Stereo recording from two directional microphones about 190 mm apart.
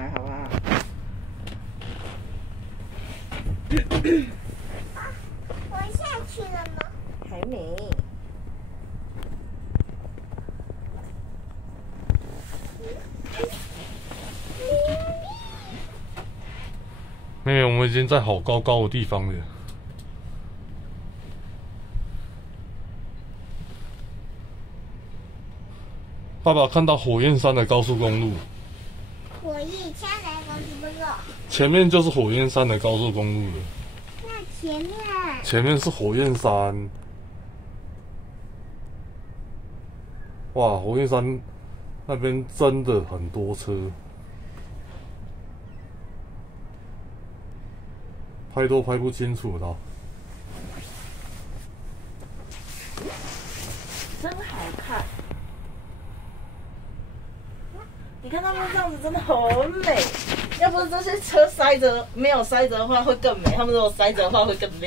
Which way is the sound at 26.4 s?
40° right (ahead or behind).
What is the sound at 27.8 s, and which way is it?
Speech, 25° right (ahead or behind).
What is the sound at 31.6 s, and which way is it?
Speech, 30° right (ahead or behind).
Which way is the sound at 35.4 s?
20° right (ahead or behind).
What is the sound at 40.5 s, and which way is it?
Speech, 20° right (ahead or behind).